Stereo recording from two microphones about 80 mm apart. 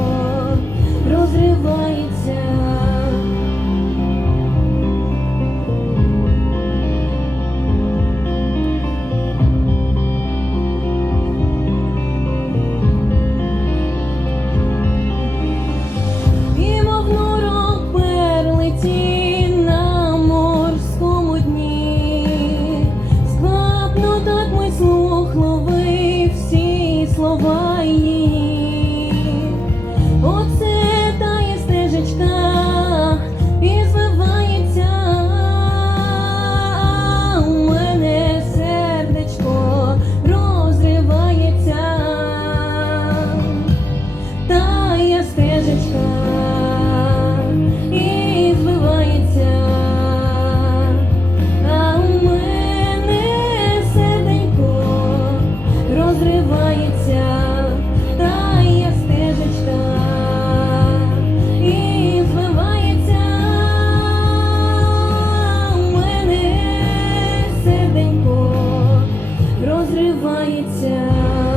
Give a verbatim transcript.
розривається. І мов нурок перлиті на морському дні, складно так мій слух ловив всі слова її. Оце тає стежечка і звивається, у мене сердечко розривається. Тає стежечка і звивається, а у мене серденько розривається. Тає стежечка і звивається, у мене серденько розривається.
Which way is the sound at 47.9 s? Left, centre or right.
Left.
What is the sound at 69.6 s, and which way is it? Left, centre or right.
Music, left.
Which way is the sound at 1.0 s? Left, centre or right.
Left.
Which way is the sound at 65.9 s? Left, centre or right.
Left.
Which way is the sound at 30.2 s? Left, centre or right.
Left.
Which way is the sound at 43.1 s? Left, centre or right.
Left.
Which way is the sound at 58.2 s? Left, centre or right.
Left.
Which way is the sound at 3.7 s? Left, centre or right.
Left.